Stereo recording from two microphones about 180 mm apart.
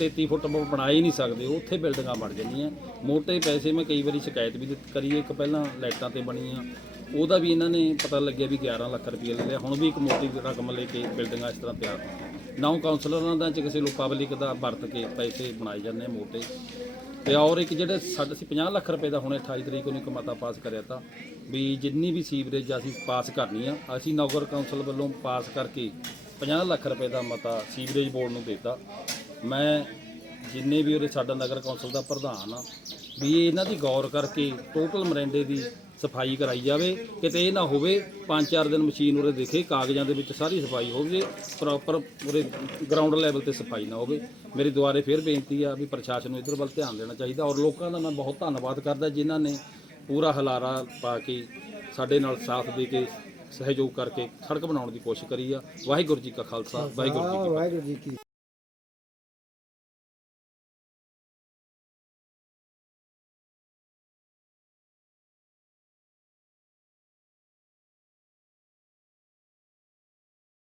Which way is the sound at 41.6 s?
Centre (ahead or behind).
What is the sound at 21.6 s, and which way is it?
Speech, 30° left (ahead or behind).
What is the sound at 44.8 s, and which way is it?
Speech, 30° left (ahead or behind).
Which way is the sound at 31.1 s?
Centre (ahead or behind).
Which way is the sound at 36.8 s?
35° left (ahead or behind).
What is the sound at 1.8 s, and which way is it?
A man's voice, centre (ahead or behind).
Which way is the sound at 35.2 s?
35° left (ahead or behind).